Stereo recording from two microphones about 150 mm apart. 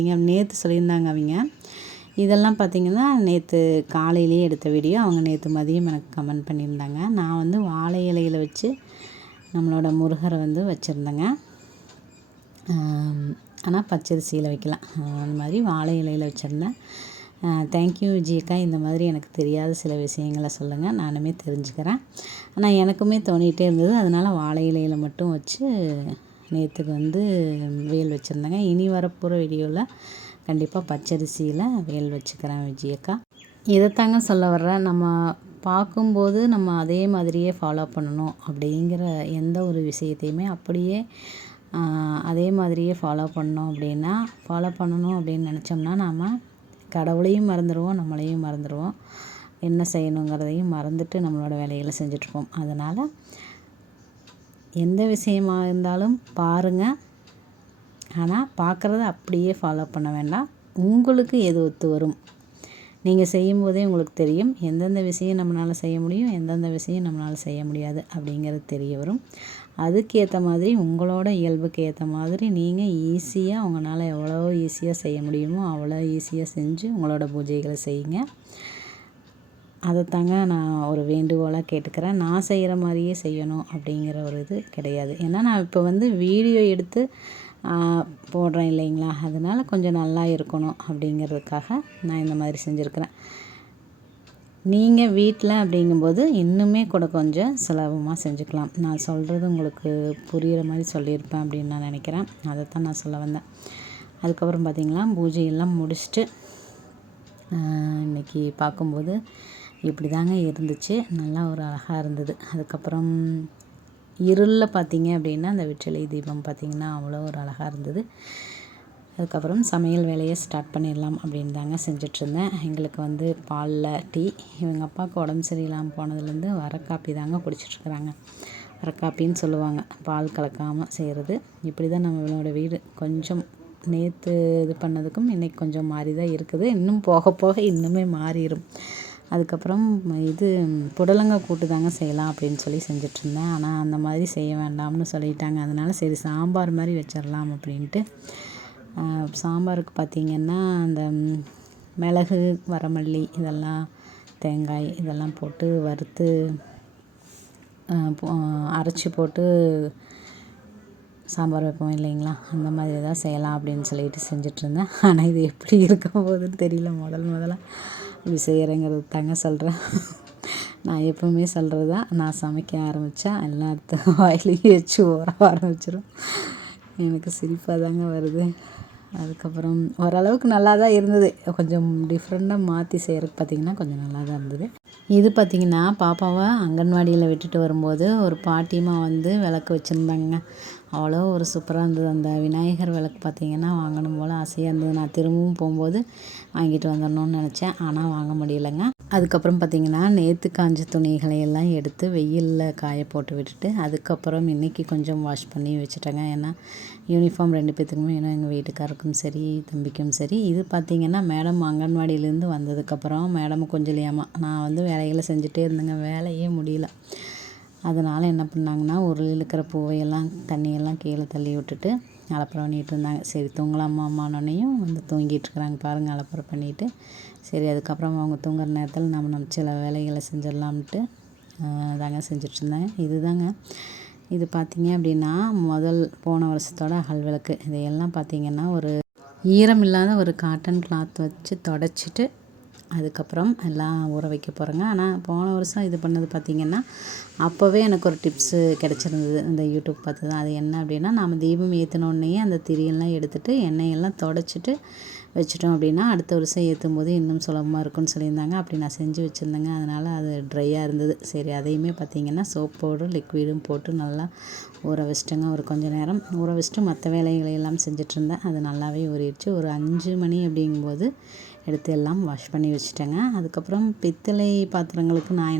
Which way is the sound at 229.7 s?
50° right (ahead or behind).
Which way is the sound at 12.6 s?
45° right (ahead or behind).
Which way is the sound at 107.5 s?
35° right (ahead or behind).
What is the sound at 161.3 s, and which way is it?
Speech, 35° right (ahead or behind).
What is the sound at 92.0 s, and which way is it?
A woman's voice, 35° right (ahead or behind).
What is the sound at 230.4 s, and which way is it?
Speech, 50° right (ahead or behind).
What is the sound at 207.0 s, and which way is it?
Speech, 45° right (ahead or behind).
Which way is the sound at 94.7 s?
40° right (ahead or behind).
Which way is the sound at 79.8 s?
40° right (ahead or behind).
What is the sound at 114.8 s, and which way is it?
Speech, 35° right (ahead or behind).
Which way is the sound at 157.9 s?
40° right (ahead or behind).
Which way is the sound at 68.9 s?
40° right (ahead or behind).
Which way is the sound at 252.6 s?
55° right (ahead or behind).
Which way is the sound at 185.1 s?
45° right (ahead or behind).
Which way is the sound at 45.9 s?
40° right (ahead or behind).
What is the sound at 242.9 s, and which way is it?
Speech, 50° right (ahead or behind).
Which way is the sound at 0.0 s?
45° right (ahead or behind).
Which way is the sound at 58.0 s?
40° right (ahead or behind).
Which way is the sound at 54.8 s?
40° right (ahead or behind).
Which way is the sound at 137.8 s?
40° right (ahead or behind).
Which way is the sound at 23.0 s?
45° right (ahead or behind).